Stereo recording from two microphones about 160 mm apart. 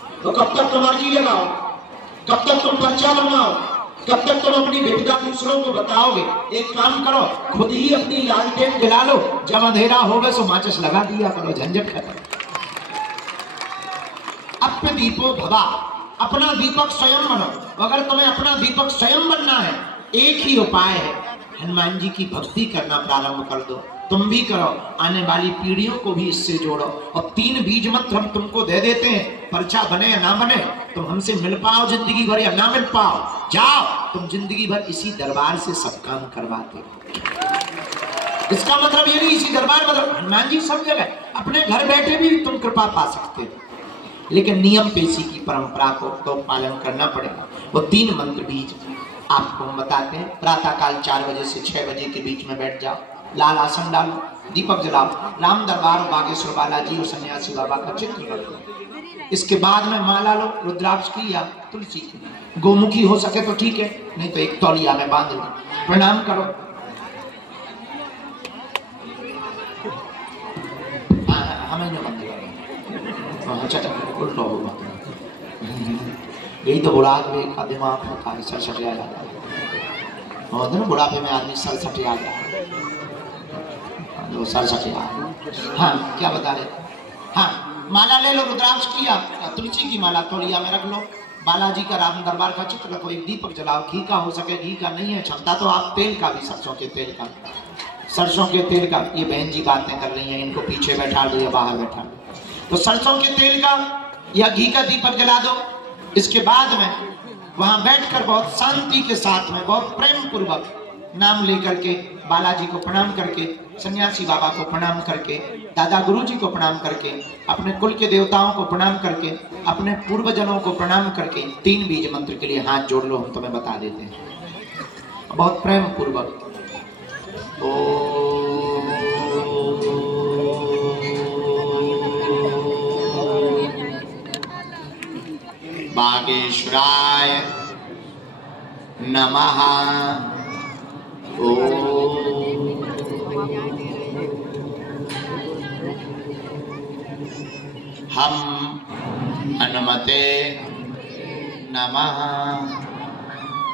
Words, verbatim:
तो कब तक तुम अर्जी लगाओ, कब तक तुम पर्चा बनवाओ, कब तक तुम अपनी विपदा दूसरों को बताओगे? एक काम करो, खुद ही अपनी लालटेन जला लो, जब अंधेरा होगा सो माचिस लगा दिया करो, झंझट खत्म। अप्य दीपो भवा, अपना दीपक स्वयं बनो। अगर तुम्हें अपना दीपक स्वयं बनना है, एक ही उपाय है, हनुमान जी की भक्ति करना प्रारंभ कर दो। तुम भी करो, आने वाली पीढ़ियों को भी इससे जोड़ो। और तीन बीज मंत्र हम तुमको दे देते हैं, पर्चा बने या ना बने, तुम हमसे मिल पाओ जिंदगी भर या ना मिल पाओ, जाओ तुम जिंदगी भर इसी दरबार से सब काम करवाते हो। इसका मतलब ये नहीं इसी दरबार मतलब हनुमान जी सब जगह, अपने घर बैठे भी तुम कृपा पा सकते हो, लेकिन नियम पेशी की परंपरा को तो पालन करना पड़ेगा। वो तीन मंत्र बीज आपको हम बताते हैं। प्रातः काल चार बजे से छह बजे के बीच में बैठ जाओ, लाल आसन डालो, दीपक जलाओ, राम दरबार बागेश्वर बालाजी और सन्यासी बाबा का चित्र रखो। इसके बाद में माला लो, रुद्राक्ष की या तुलसी की, गोमुखी हो सके तो ठीक है, नहीं तो एक तौलिया में बांध लो, प्रणाम करो। हमें नहीं उल्टा होगा, यही तो बुढ़ापे का दिमाग होता है, सर सटिया जाता है ना, बुढ़ापे में आदमी सर सटिया जाता है, सर सटिया। हाँ क्या बता रहे? हाँ माला ले लो, रुद्राक्ष की या तुलसी की माला तौलिया में रख लो, बालाजी का राम दरबार का चित्र रखो, एक दीपक जलाओ, घी का हो सके, घी का नहीं है क्षमता तो आप तेल का भी, सरसों के तेल का, सरसों के तेल का। ये बहन जी बातें कर रही हैं, इनको पीछे बैठा दो या बाहर बैठा दो, तो सरसों के तेल का या घी का दीपक जला दो। इसके बाद में वहां बैठकर बहुत शांति के साथ में, बहुत प्रेम पूर्वक नाम लेकर के, बालाजी को प्रणाम करके, सन्यासी बाबा को प्रणाम करके, दादा गुरुजी को प्रणाम करके, अपने कुल के देवताओं को प्रणाम करके, अपने पूर्वजनों को प्रणाम करके, तीन बीज मंत्र के लिए हाथ जोड़ लो, हम तुम्हें बता देते हैं बहुत प्रेम पूर्वक। बागेश्वराय नमः। हम हनुमते नमः।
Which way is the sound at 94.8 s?
20° left (ahead or behind).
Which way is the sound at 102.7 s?
15° left (ahead or behind).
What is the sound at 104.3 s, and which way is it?
A man's voice, 15° left (ahead or behind).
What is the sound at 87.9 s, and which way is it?
A man's voice, 20° left (ahead or behind).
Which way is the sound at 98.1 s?
15° left (ahead or behind).